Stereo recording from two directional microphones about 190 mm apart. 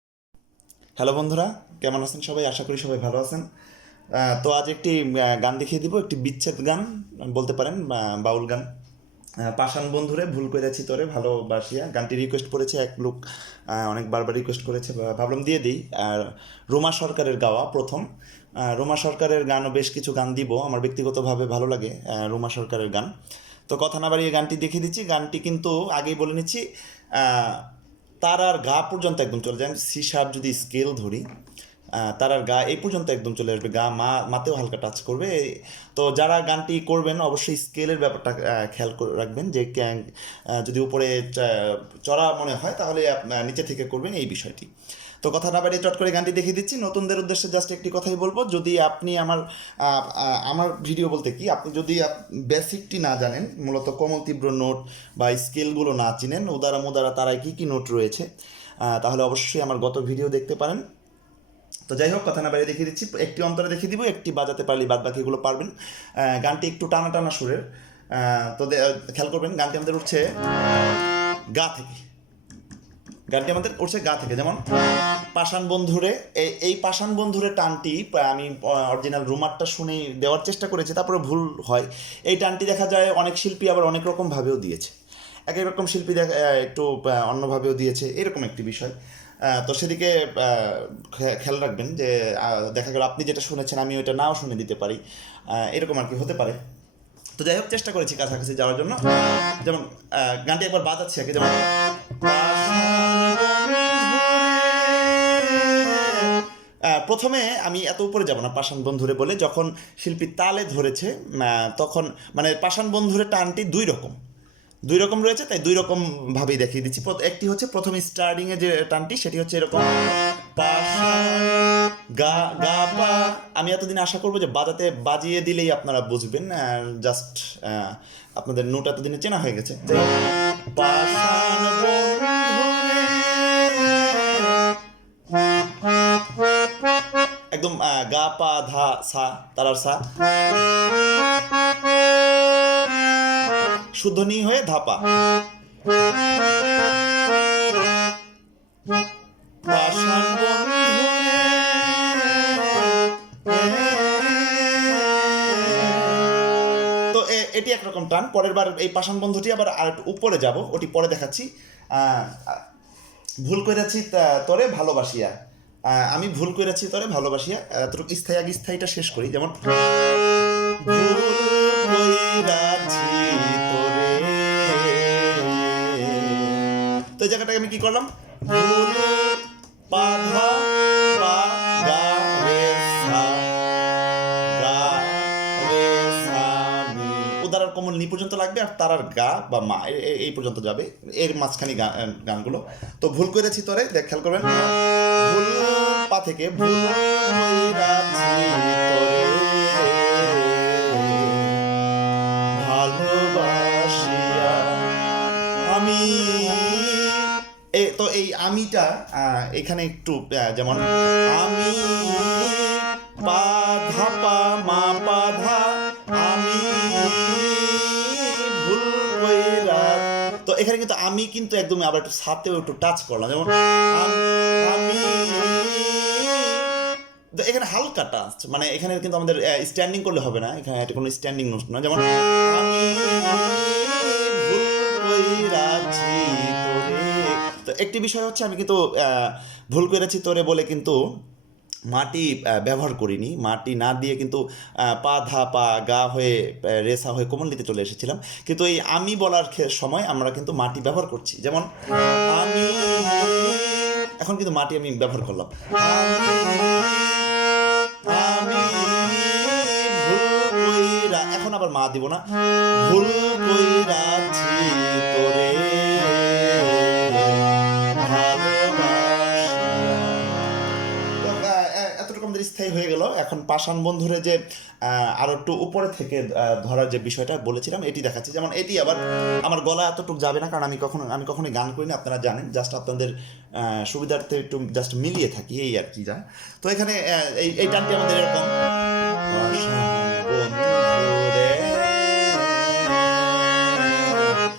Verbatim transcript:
Hello বন্ধুরা, কেমন আছেন সবাই? আশা করি সবাই ভালো আছেন। তো আজ একটি গান দেখিয়ে দিব, একটি বিচ্ছেদ গান বলতে পারেন, বাউল গান। পাষাণ বন্ধুরে ভুল করেছি তোরে ভালোবাসিয়া, গানটি রিকোয়েস্ট করেছে এক লোক, অনেক বারবার রিকোয়েস্ট করেছে, ভাবলাম দিয়ে দিই। আর রোমা সরকারের গাওয়া প্রথম। রোমা সরকারের গানও বেশ কিছু গান দিব, আমার ব্যক্তিগতভাবে ভালো লাগে রোমা সরকারের গান। তো কথা না বাড়িয়ে গানটি দেখিয়ে দিচ্ছি। গানটি কিন্তু আগেই বলে নিচ্ছি, তার আর গা পর্যন্ত একদম চলে যায়। সি শার্প যদি স্কেল ধরি, তার আর গা এই পর্যন্ত একদম চলে আসবে, গা মা মাতেও হালকা টাচ করবে। তো যারা গানটি করবেন অবশ্যই স্কেলের ব্যাপারটা খেয়াল করে রাখবেন, যে যদি উপরে চড়া মনে হয় তাহলে নিচে থেকে করবেন এই বিষয়টি। তো কথা না বাড়িয়ে চট করে গানটি দেখিয়ে দিচ্ছি। নতুনদের উদ্দেশ্যে জাস্ট একটি কথাই বলবো, যদি আপনি আমার আমার ভিডিও বলতে কি, আপনি যদি বেসিকটি না জানেন, মূলত কোমল তীব্র নোট বা স্কেলগুলো না চিনেন, উদারা মুদারা তারায় কী কী নোট রয়েছে, তাহলে অবশ্যই আমার গত ভিডিও দেখতে পারেন। তো যাই হোক, কথা না বাইরে দেখিয়ে দিচ্ছি। একটি অন্তরে দেখিয়ে দিব, একটি বাজাতে পারলে বাদ বাকিগুলো পারবেন। গানটি একটু টানা টানা সুরের, তো খেয়াল করবেন। গানটি আমাদের উঠছে গা থেকে, গানটি আমাদের উঠছে গা থেকে। যেমন পাষাণ বন্ধুরে, এই পাষাণ বন্ধুরে টানটি আমি অরিজিনাল রুমারটা শুনেই দেওয়ার চেষ্টা করেছি, তারপরে ভুল হয়। এই টানটি দেখা যায় অনেক শিল্পী আবার অনেক রকমভাবেও দিয়েছে, এক এক রকম শিল্পী দেখা একটু অন্যভাবেও দিয়েছে, এরকম একটি বিষয়। তো সেদিকে খেয়াল রাখবেন, যে দেখা গেল আপনি যেটা শুনেছেন আমি ওইটা নাও শুনে দিতে পারি, এরকম আর কি হতে পারে। তো যাই হোক, চেষ্টা করেছি কাছাকাছি যাওয়ার জন্য। যেমন গানটি একবার বাজাচ্ছি আগে, যেমন প্রথমে আমি এত উপরে যাব না পাষাণ বন্ধুরে বলে, যখন শিল্পী তালে ধরেছে তখন মানে পাষাণ বন্ধুরে টানটি দুই রকম দুই রকম রয়েছে, তাই দুই রকমভাবেই দেখিয়ে দিচ্ছি। একটি হচ্ছে প্রথম স্টার্টিংয়ে যে টানটি, সেটি হচ্ছে এরকম গা গা পা। আমি এতদিন আশা করবো যে বাজাতে বাজিয়ে দিলেই আপনারা বুঝবেন, জাস্ট আপনাদের নোট এতদিনে চেনা হয়ে গেছে। একদম গা পা ধা সা, তারার সা, শুদ্ধ নি হয়ে ধাপা, তো এটি একরকম টান। পরের বার এই পাষাণ বন্ধুটি আবার আর একটু উপরে যাব, ওটি পরে দেখাচ্ছি। ভুল করেছি তোরে ভালোবাসিয়া, আমি ভুল করেছি তোরে ভালোবাসিয়া, তোর স্থায়ী আগে স্থায়ীটা শেষ করি। যেমন তো এই জায়গাটাকে আমি কি করলাম, উদারার কোমল নি পর্যন্ত লাগবে, আর তারার গা বা মা এই পর্যন্ত যাবে, এর মাঝখানে গানগুলো। তো ভুল করেছি তোরে, দেখ খেয়াল করবেন, ভুল পা থেকে ভুল ভালোবাসিয়া আমি, তো এই আমিটা এখানে একটু, যেমন আমি পা ধা পা মা পা ধা আমি ভুল কইরা, তো এখানে কিন্তু আমি কিন্তু একদম আবার একটু সাথেও একটু টাচ করলাম, যেমন আমি, এখানে হালকা টাচ, মানে এখানে কিন্তু আমাদের স্ট্যান্ডিং করলে হবে না, এখানে এটা কোনো স্ট্যান্ডিং নোট না। যেমন তো একটি বিষয় হচ্ছে, আমি কিন্তু ভুল করেছি তোরে বলে কিন্তু মাটি ব্যবহার করিনি, মাটি না দিয়ে কিন্তু পা ধা পা গা হয়ে রেসা হয়ে কোমলনিতে চলে এসেছিলাম। কিন্তু এই আমি বলার সময় আমরা কিন্তু মাটি ব্যবহার করছি, যেমন আমি, এখন কিন্তু মাটি আমি ব্যবহার করলাম, এখন আবার মা দিব না, ভুল কইরাছি তোরে স্থায়ী হয়ে গেল। এখন পাষাণ বন্ধুরে যে আরো একটু উপরে থেকে ধরার যে বিষয়টা বলেছিলাম এটি দেখাচ্ছি। যেমন এটি আবার আমার গলা এতটুকু যাবে না, কারণ আমি কখনো আমি কখনোই গান করি না, আপনারা জানেন, জাস্ট আপনাদের সুবিধার্থে একটু জাস্ট মিলিয়ে থাকি, এই আর কি যা। তো এখানে এই এই টানটি আমাদের এরকম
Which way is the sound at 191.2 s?
40° right (ahead or behind).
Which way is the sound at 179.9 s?
45° right (ahead or behind).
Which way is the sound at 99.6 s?
50° right (ahead or behind).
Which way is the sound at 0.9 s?
30° right (ahead or behind).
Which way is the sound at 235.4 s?
45° right (ahead or behind).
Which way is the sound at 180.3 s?
25° right (ahead or behind).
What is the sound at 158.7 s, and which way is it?
A man's voice, 40° right (ahead or behind).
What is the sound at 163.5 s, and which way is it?
A man's voice, 55° right (ahead or behind).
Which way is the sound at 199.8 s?
40° right (ahead or behind).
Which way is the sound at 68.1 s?
50° right (ahead or behind).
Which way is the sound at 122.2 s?
45° right (ahead or behind).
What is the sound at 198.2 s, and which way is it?
Speech, 35° right (ahead or behind).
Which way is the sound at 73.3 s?
40° right (ahead or behind).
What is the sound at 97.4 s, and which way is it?
Speech, 50° right (ahead or behind).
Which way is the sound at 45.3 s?
45° right (ahead or behind).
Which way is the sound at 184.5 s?
40° right (ahead or behind).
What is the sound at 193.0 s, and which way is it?
A man's voice, 50° right (ahead or behind).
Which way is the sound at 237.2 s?
40° right (ahead or behind).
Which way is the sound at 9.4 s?
55° right (ahead or behind).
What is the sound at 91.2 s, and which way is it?
Speech, 40° right (ahead or behind).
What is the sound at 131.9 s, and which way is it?
Music, 25° right (ahead or behind).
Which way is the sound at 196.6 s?
25° right (ahead or behind).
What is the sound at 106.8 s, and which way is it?
Speech, 45° right (ahead or behind).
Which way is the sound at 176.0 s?
40° right (ahead or behind).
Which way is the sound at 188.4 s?
45° right (ahead or behind).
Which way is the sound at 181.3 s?
40° right (ahead or behind).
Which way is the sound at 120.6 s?
55° right (ahead or behind).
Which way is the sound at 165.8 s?
50° right (ahead or behind).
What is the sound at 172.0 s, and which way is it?
Music, 45° right (ahead or behind).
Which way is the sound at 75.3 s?
50° right (ahead or behind).